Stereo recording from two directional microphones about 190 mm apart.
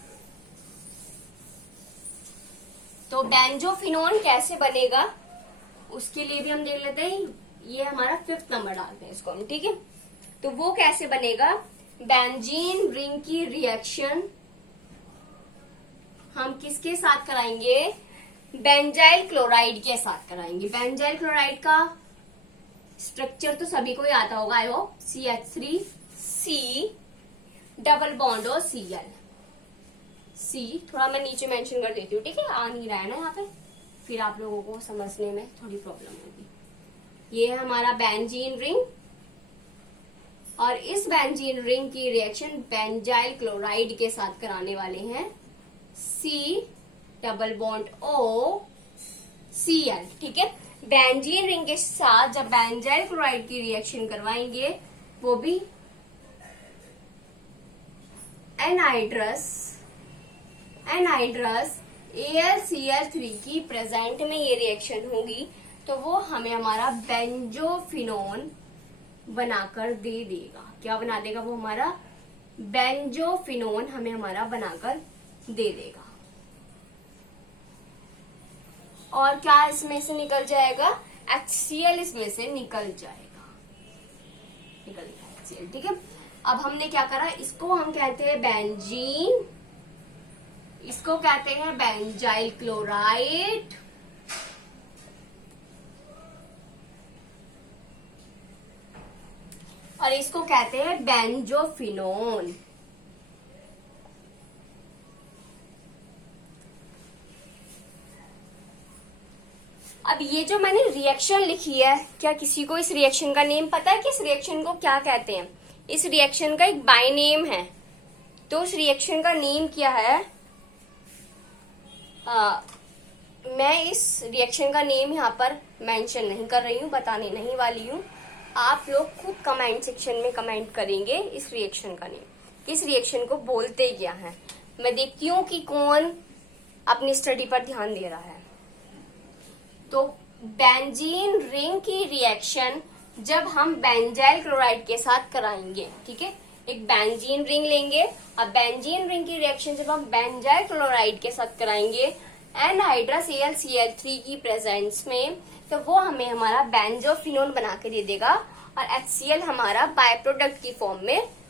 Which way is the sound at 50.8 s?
45° left (ahead or behind).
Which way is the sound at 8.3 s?
25° left (ahead or behind).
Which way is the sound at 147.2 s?
35° left (ahead or behind).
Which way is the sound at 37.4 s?
25° left (ahead or behind).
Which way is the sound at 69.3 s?
10° left (ahead or behind).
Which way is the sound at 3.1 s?
25° left (ahead or behind).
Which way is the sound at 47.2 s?
25° left (ahead or behind).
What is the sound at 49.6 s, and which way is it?
A woman's voice, 30° left (ahead or behind).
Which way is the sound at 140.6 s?
20° left (ahead or behind).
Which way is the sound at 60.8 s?
15° left (ahead or behind).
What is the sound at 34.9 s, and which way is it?
A woman's voice, 20° left (ahead or behind).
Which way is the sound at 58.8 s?
15° left (ahead or behind).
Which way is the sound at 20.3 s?
20° left (ahead or behind).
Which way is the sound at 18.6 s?
50° left (ahead or behind).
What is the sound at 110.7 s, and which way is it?
A woman's voice, 30° left (ahead or behind).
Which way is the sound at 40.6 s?
25° left (ahead or behind).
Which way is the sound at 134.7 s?
25° left (ahead or behind).